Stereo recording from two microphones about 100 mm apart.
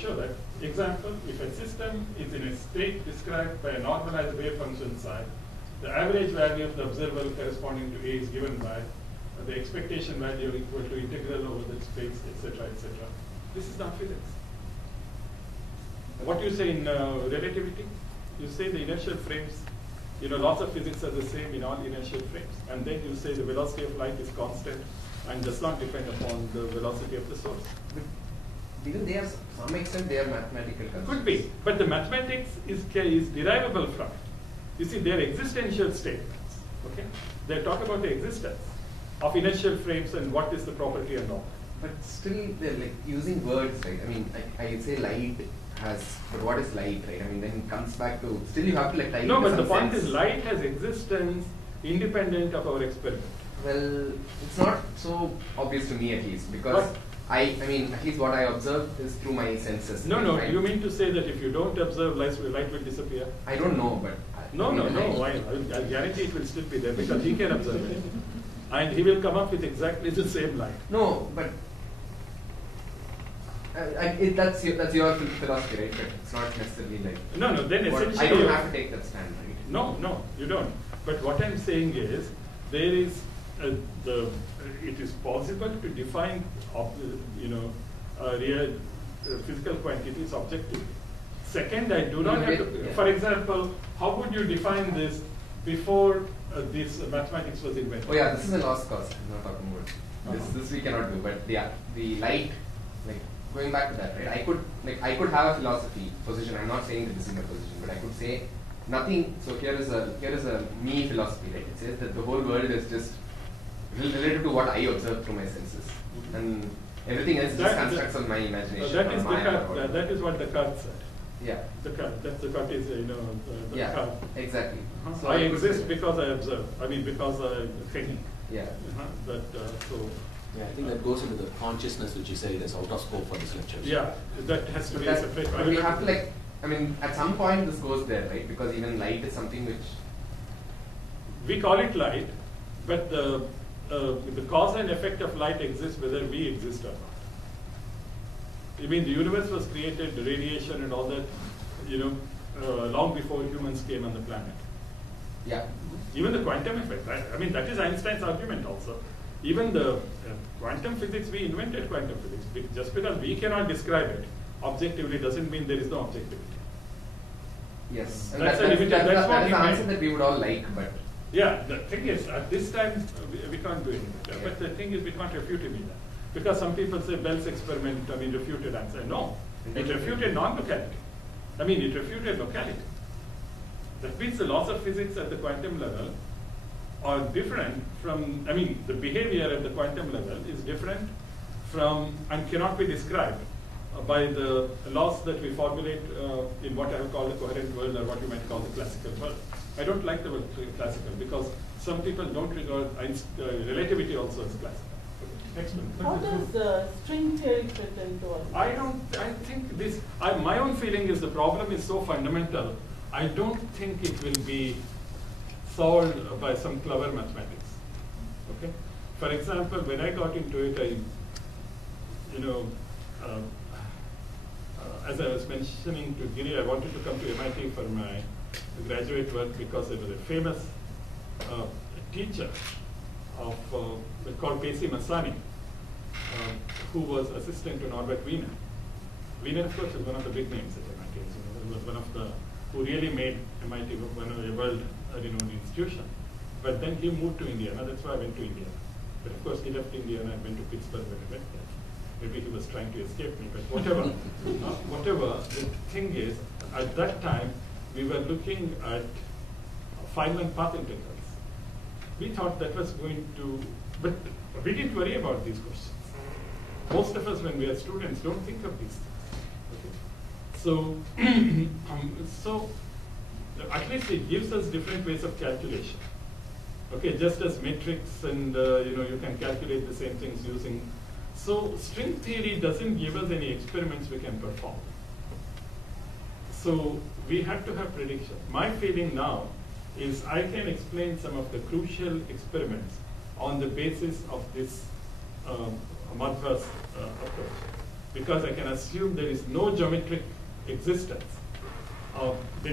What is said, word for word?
show that. Example, if a system is in a state described by a normalized wave function psi, the average value of the observable corresponding to A is given by uh, the expectation value equal to integral over the space, et cetera, et cetera. This is not physics. What you say in uh, relativity, you say the inertial frames, you know, lots of physics are the same in all inertial frames. And then you say the velocity of light is constant and does not depend upon the velocity of the source. But because they are, to some extent, they are mathematical concepts. Could be, but the mathematics is, is derivable from it. You see, they are existential statements. Okay, they talk about the existence of inertial frames and what is the property and all. But still, they're like using words, right? I mean, I, I say light has, but what is light, right? I mean, then it comes back to, still you have to like tie No, but the point sense. is light has existence independent of our experiment. Well, it's not so obvious to me at least, because what? I, I mean, at least what I observe is through my senses. No, no, you mean to say that if you don't observe, light will, light will disappear? I don't know, but... No, I mean, no, no, I, I, I guarantee it will still be there because he can observe it. And he will come up with exactly the same light. No, but... Uh, I, it, that's, your, that's your philosophy, right? But it's not necessarily like... No, no, then essentially... I don't have to take that stand, right? No, no, you don't. But what I'm saying is, there is... Uh, the, uh, it is possible to define, ob you know, uh, real uh, physical quantities objectively. Second, I do not have to, yeah. For example, how would you define this before uh, this uh, mathematics was invented? Oh yeah, this is a lost cause. I'm not talking about uh-huh. this. This we cannot do. But yeah, the light, like going back to that, right? I could like I could have a philosophy position. I'm not saying that this is my position, but I could say nothing. So here is a here is a me philosophy, right? It says that the whole world is just related to what I observe through my senses, mm-hmm. and everything else that, just constructs of my imagination. So that is Descartes, that, that is what Descartes said. Yeah. Descartes, that's Descartes is, you know, the, the yeah, Descartes. Exactly. Uh-huh. So I, I exist because I observe. I mean, because I think. Yeah. Uh-huh. But uh, so. Yeah, I think that goes into the consciousness which you say is out of scope for this lecture. Yeah, that has to but be that, separate. But we have to like, I mean, at some point this goes there, right? Because even light is something which we call it light, but the Uh, the cause and effect of light exists whether we exist or not. I mean, the universe was created, the radiation and all that, you know, uh, long before humans came on the planet. Yeah. Even the quantum effect, right? I mean, that is Einstein's argument also. Even the uh, quantum physics, we invented quantum physics. Be just because we cannot describe it objectively doesn't mean there is no objectivity. Yes, and that's, that, that's, that's, that's, that's the answer that we would all like, but yeah, the thing is, at this time we, we can't do anything. Yeah. But the thing is, we can't refute him either, because some people say Bell's experiment, I mean, refuted answer. No, it refuted non-locality. I mean, it refuted locality. That means the laws of physics at the quantum level are different from, I mean, the behavior at the quantum level is different from and cannot be described uh, by the laws that we formulate uh, in what I have called the coherent world, or what you might call the classical world. I don't like the word classical because some people don't regard uh, relativity also as classical. Next one. How does uh, string theory fit into all this? I don't, I think this, I, my own feeling is the problem is so fundamental, I don't think it will be solved by some clever mathematics. Okay? For example, when I got into it, I, you know, uh, uh, as I was mentioning to Giri, I wanted to come to M I T for my graduate work because there was a famous uh, teacher of uh, called Pesi Masani, uh, who was assistant to Norbert Wiener. Wiener, of course, is one of the big names at M I T. So he was one of the who really made M I T one of the world renowned institution. But then he moved to Indiana. That's why I went to Indiana. But of course, he left Indiana and went to Pittsburgh when I went there. Maybe he was trying to escape me, but whatever. uh, whatever. The thing is, at that time, we were looking at Feynman path integrals. We thought that was going to, but we didn't worry about these questions. Most of us, when we are students, don't think of these things. Okay? So, um, so at least it gives us different ways of calculation. Okay, just as matrix and uh, you know you can calculate the same things using. So string theory doesn't give us any experiments we can perform. So we have to have prediction. My feeling now is I can explain some of the crucial experiments on the basis of this um, Madhva's uh, approach, because I can assume there is no geometric existence of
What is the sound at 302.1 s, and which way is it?
Speech, 5° right (ahead or behind).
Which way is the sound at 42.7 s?
Centre (ahead or behind).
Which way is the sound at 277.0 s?
5° right (ahead or behind).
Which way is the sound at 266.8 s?
Centre (ahead or behind).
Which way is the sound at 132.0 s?
Centre (ahead or behind).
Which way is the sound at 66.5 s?
Centre (ahead or behind).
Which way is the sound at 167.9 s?
Centre (ahead or behind).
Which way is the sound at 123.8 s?
Centre (ahead or behind).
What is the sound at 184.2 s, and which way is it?
A man's voice, centre (ahead or behind).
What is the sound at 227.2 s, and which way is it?
Speech, centre (ahead or behind).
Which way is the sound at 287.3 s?
5° right (ahead or behind).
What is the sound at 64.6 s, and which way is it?
A man's voice, 5° right (ahead or behind).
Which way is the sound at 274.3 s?
5° right (ahead or behind).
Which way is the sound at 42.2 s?
20° right (ahead or behind).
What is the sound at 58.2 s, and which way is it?
Speech, 10° right (ahead or behind).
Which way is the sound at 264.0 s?
5° right (ahead or behind).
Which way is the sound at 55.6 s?
25° right (ahead or behind).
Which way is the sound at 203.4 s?
5° right (ahead or behind).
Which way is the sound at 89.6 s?
Centre (ahead or behind).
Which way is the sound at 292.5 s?
5° right (ahead or behind).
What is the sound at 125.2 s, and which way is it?
Speech, 5° right (ahead or behind).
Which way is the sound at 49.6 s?
Centre (ahead or behind).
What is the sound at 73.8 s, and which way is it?
A man's voice, 15° right (ahead or behind).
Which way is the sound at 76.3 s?
Centre (ahead or behind).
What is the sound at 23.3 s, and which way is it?
A man's voice, centre (ahead or behind).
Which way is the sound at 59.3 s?
Centre (ahead or behind).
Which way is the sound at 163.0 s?
Centre (ahead or behind).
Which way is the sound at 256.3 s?
Centre (ahead or behind).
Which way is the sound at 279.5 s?
Centre (ahead or behind).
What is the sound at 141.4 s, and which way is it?
A man's voice, 5° right (ahead or behind).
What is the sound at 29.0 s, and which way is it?
A man's voice, centre (ahead or behind).